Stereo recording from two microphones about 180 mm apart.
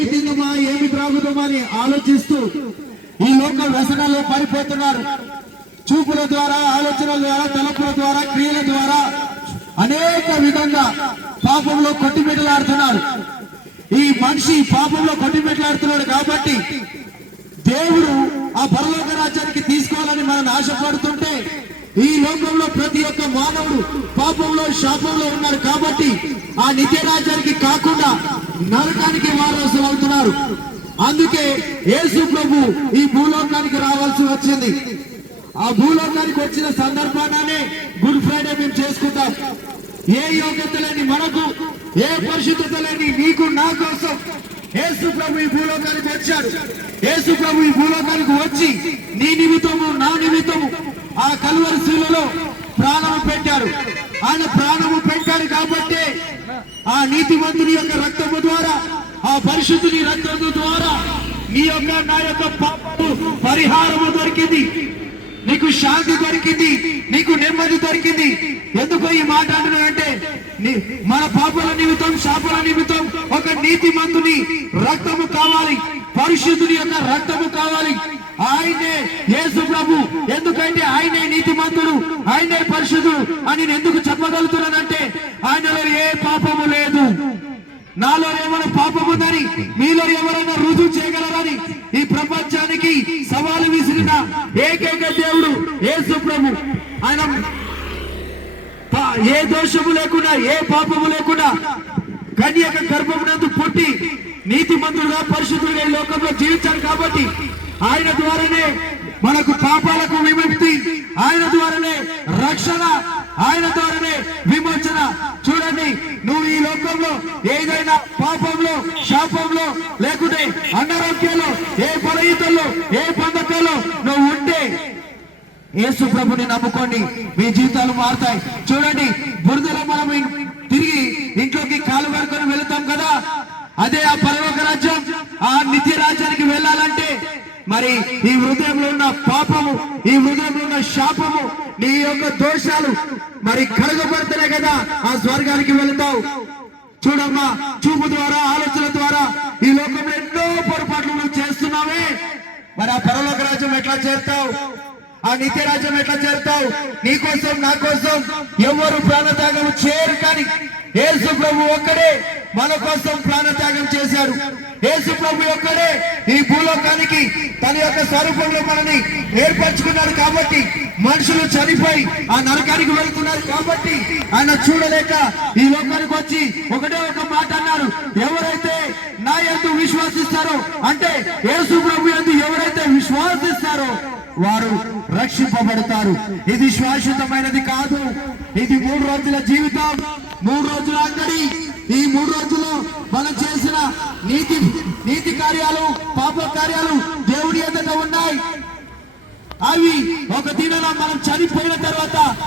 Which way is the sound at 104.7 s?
35° right (ahead or behind).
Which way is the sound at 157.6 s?
45° right (ahead or behind).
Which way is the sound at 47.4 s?
65° right (ahead or behind).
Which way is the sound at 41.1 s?
35° right (ahead or behind).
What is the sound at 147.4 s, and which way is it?
A man's voice, 40° right (ahead or behind).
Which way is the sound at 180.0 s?
35° right (ahead or behind).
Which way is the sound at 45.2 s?
80° right.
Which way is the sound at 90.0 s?
40° right (ahead or behind).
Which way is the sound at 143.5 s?
35° right (ahead or behind).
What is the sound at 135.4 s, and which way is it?
A man's voice, 35° right (ahead or behind).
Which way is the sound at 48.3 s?
35° right (ahead or behind).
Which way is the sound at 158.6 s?
35° right (ahead or behind).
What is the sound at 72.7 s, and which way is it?
A man's voice, 35° right (ahead or behind).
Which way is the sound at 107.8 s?
35° right (ahead or behind).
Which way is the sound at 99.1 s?
35° right (ahead or behind).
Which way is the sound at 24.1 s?
30° right (ahead or behind).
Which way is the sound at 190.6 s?
30° right (ahead or behind).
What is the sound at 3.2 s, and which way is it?
A man's voice, 35° right (ahead or behind).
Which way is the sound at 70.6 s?
35° right (ahead or behind).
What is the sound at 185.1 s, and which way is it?
A man's voice, 40° right (ahead or behind).